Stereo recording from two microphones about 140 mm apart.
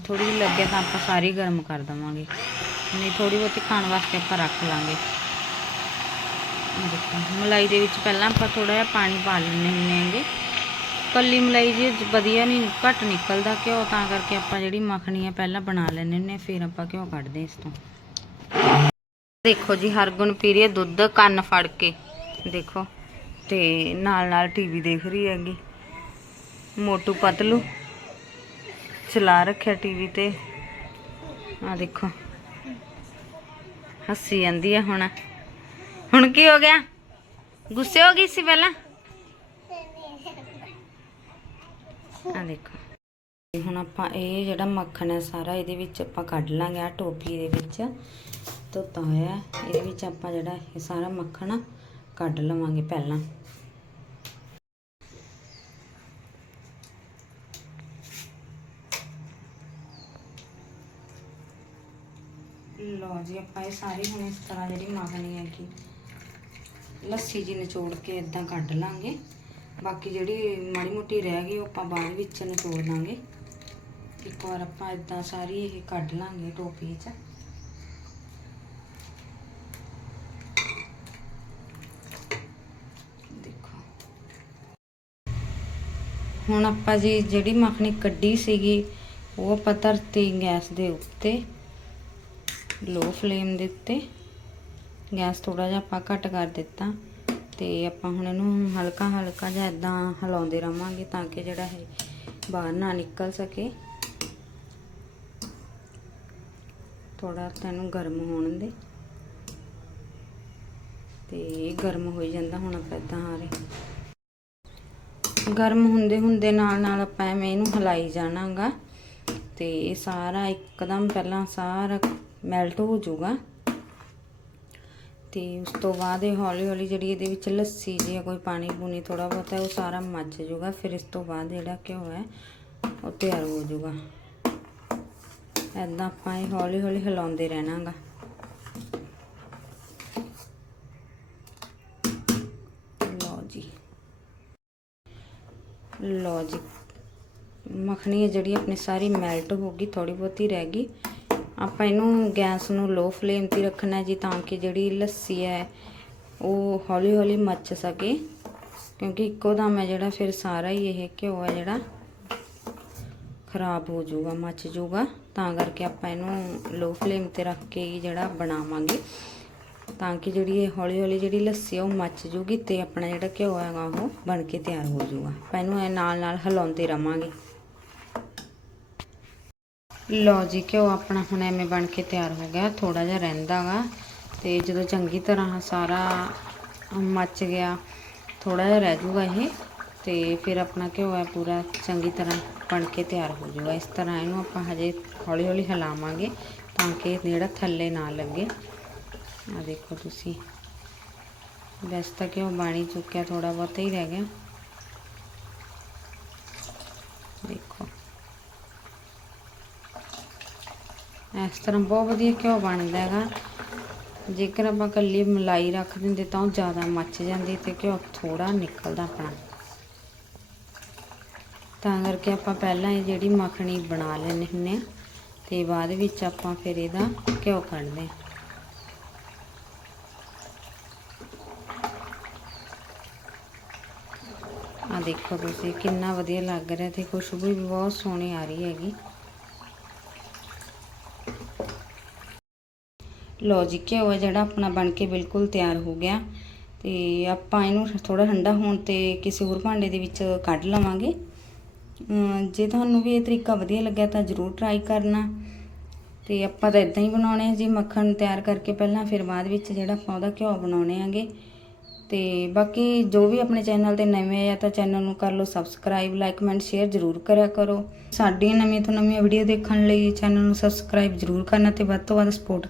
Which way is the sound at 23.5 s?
5° right (ahead or behind).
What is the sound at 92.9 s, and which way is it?
Speech, 10° left (ahead or behind).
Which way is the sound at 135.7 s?
10° left (ahead or behind).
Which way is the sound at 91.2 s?
10° left (ahead or behind).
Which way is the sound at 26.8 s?
Centre (ahead or behind).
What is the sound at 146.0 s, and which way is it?
Speech, 5° left (ahead or behind).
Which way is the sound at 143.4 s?
15° left (ahead or behind).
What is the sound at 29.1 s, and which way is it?
Speech, centre (ahead or behind).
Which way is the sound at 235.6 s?
5° left (ahead or behind).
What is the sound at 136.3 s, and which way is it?
A woman's voice, 10° left (ahead or behind).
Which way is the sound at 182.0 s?
5° left (ahead or behind).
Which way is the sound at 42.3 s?
5° left (ahead or behind).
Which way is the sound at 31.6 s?
15° right (ahead or behind).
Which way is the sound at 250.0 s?
Centre (ahead or behind).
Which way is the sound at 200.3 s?
5° left (ahead or behind).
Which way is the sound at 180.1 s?
10° left (ahead or behind).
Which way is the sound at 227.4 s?
5° left (ahead or behind).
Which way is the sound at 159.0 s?
5° left (ahead or behind).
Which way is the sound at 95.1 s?
15° left (ahead or behind).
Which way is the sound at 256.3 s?
5° left (ahead or behind).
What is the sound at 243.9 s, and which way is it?
Speech, 5° left (ahead or behind).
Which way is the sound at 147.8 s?
5° left (ahead or behind).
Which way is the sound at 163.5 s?
5° left (ahead or behind).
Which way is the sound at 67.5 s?
65° right (ahead or behind).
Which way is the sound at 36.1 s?
10° right (ahead or behind).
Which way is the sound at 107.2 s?
10° left (ahead or behind).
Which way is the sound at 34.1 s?
10° right (ahead or behind).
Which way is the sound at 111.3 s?
10° left (ahead or behind).